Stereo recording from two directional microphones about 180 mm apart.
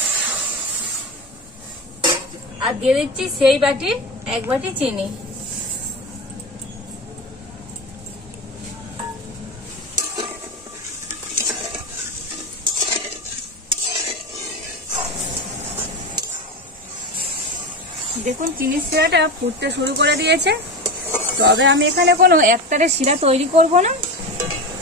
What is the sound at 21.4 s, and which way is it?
Speech, 85° right.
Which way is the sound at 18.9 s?
70° right (ahead or behind).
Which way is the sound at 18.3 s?
45° right (ahead or behind).